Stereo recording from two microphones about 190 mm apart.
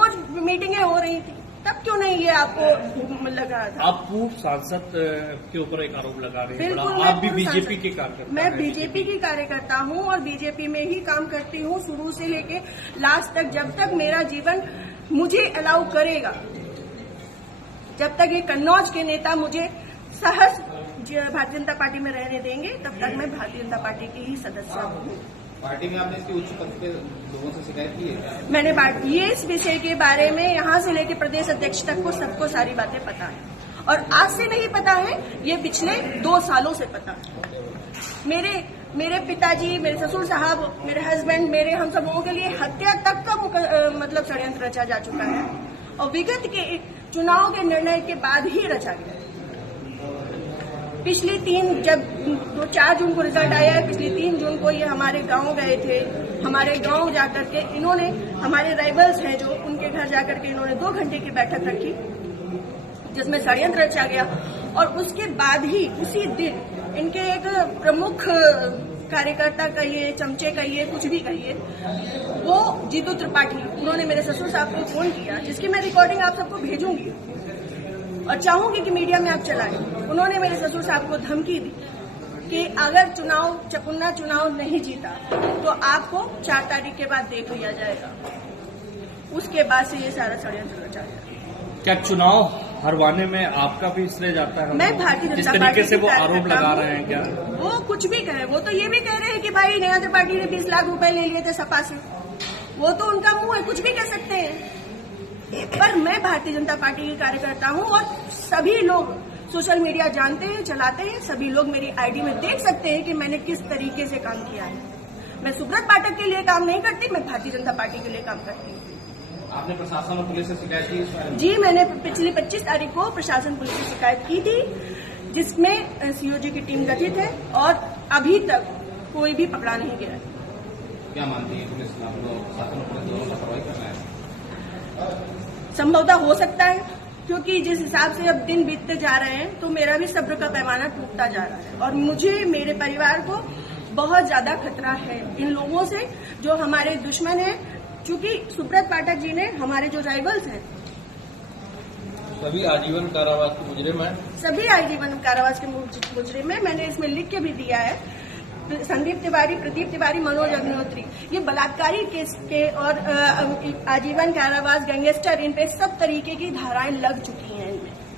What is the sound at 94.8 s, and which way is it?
A woman's voice, 5° right (ahead or behind).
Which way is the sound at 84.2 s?
10° right (ahead or behind).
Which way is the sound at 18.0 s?
10° right (ahead or behind).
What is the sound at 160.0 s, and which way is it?
A woman's voice, 5° right (ahead or behind).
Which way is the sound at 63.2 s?
10° right (ahead or behind).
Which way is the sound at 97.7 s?
Centre (ahead or behind).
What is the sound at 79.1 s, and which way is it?
A woman's voice, 10° right (ahead or behind).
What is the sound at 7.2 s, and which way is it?
A woman's voice, 10° right (ahead or behind).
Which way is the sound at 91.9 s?
60° right (ahead or behind).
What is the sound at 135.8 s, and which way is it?
A woman's voice, centre (ahead or behind).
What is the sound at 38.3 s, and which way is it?
A woman's voice, 10° right (ahead or behind).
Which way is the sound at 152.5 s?
25° left (ahead or behind).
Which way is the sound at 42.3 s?
10° right (ahead or behind).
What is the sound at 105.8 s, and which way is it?
A woman's voice, 10° right (ahead or behind).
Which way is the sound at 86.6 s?
5° right (ahead or behind).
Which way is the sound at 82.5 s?
10° right (ahead or behind).